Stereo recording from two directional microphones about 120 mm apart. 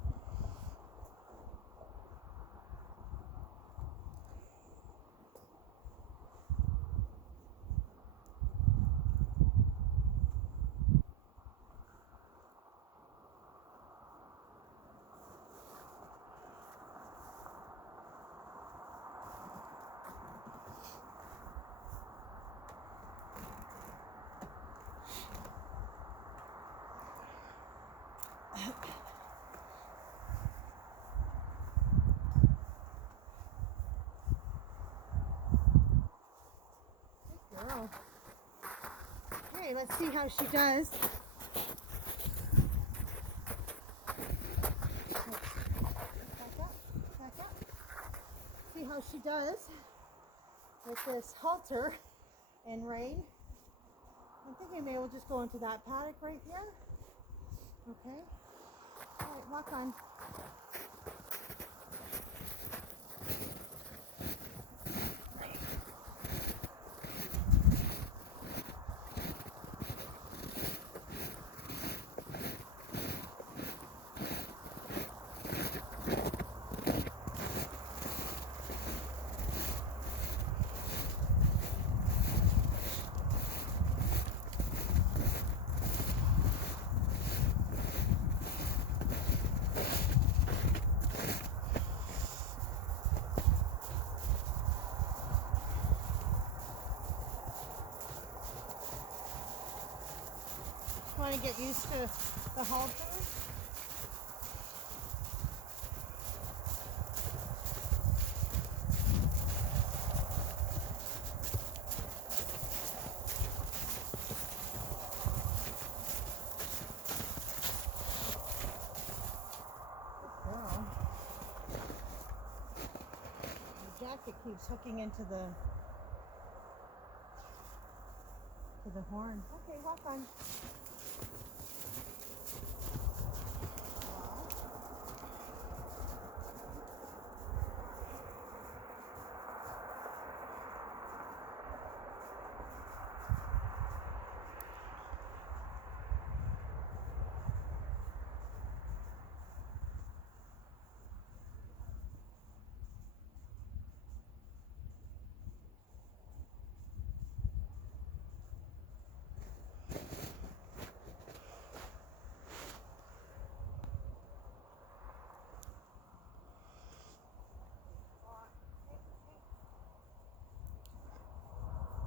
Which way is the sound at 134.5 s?
30° right (ahead or behind).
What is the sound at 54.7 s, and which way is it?
Speech, 35° right (ahead or behind).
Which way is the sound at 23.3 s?
25° right (ahead or behind).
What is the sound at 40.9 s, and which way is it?
Speech, 40° left (ahead or behind).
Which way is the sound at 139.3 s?
35° right (ahead or behind).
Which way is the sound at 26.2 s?
30° right (ahead or behind).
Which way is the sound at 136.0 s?
35° right (ahead or behind).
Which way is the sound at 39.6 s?
35° right (ahead or behind).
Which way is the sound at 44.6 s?
10° left (ahead or behind).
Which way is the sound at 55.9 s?
45° right (ahead or behind).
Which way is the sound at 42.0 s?
45° left (ahead or behind).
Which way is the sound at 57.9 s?
35° right (ahead or behind).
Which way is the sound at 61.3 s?
25° left (ahead or behind).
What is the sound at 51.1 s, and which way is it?
A woman's voice, 25° right (ahead or behind).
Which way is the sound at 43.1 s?
15° left (ahead or behind).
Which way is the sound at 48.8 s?
35° right (ahead or behind).